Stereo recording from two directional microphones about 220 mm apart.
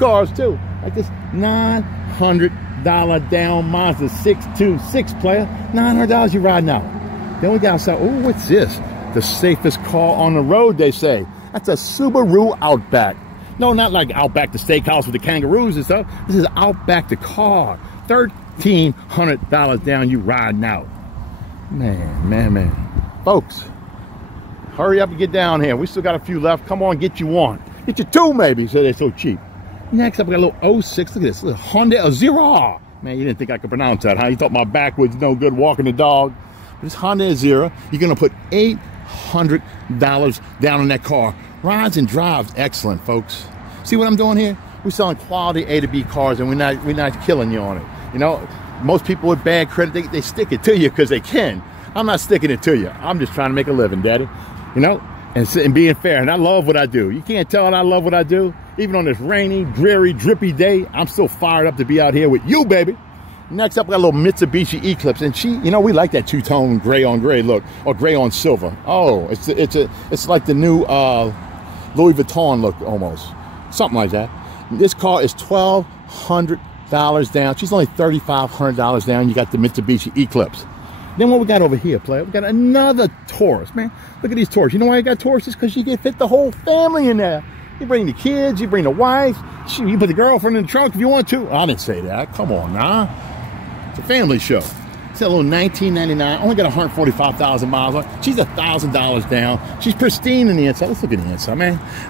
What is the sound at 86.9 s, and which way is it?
Speech, 15° left (ahead or behind).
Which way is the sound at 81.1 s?
35° left (ahead or behind).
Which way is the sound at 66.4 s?
30° right (ahead or behind).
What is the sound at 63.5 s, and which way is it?
Speech, 20° left (ahead or behind).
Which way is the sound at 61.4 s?
40° left (ahead or behind).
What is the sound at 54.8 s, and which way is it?
Speech, 50° left (ahead or behind).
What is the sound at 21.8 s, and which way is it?
Speech, 55° left (ahead or behind).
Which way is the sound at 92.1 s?
25° right (ahead or behind).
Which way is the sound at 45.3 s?
Centre (ahead or behind).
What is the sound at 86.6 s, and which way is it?
Speech, 25° left (ahead or behind).